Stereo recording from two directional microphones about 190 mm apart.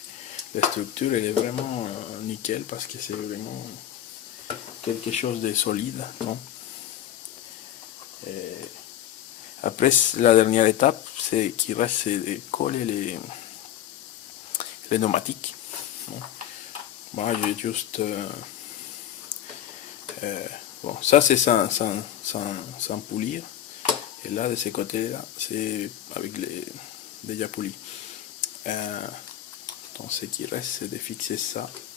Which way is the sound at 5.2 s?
45° left (ahead or behind).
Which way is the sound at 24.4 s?
40° left (ahead or behind).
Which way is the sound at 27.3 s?
45° left (ahead or behind).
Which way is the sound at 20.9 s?
40° left (ahead or behind).